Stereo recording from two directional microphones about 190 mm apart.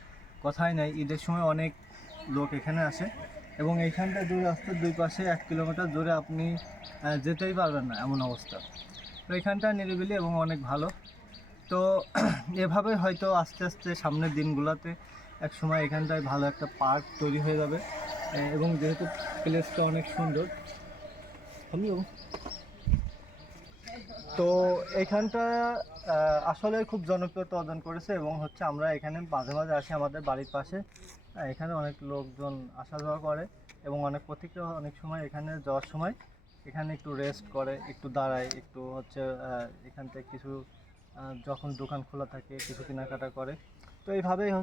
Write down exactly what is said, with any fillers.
কথাই নাই, ঈদের সময় অনেক লোক এখানে আসে এবং এইখানটা দুই রাস্তার দুই পাশে এক কিলোমিটার দূরে আপনি যেতেই পারবেন না এমন অবস্থা। তো এখানটা নিরিবিলি এবং অনেক ভালো। তো এভাবে হয়তো আস্তে আস্তে সামনের দিনগুলোতে এক সময় এখানটায় ভালো একটা পার্ক তৈরি হয়ে যাবে এবং যেহেতু প্লেসটা অনেক সুন্দর। তো এখানটা আসলে খুব জনপ্রিয়তা অর্জন করেছে এবং হচ্ছে আমরা এখানে মাঝে মাঝে আসি আমাদের বাড়ির পাশে, এখানে অনেক লোকজন আসা যাওয়া করে এবং অনেক প্রত্যেকটা অনেক সময় এখানে যাওয়ার সময় এখানে একটু রেস্ট করে, একটু দাঁড়ায়, একটু হচ্ছে এখান থেকে কিছু যখন দোকান খোলা থাকে কিছু কেনাকাটা করে। তো এইভাবেই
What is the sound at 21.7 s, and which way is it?
Speech, 40° right (ahead or behind).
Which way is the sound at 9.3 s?
5° right (ahead or behind).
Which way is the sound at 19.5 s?
55° right (ahead or behind).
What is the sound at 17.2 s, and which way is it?
Speech, 35° right (ahead or behind).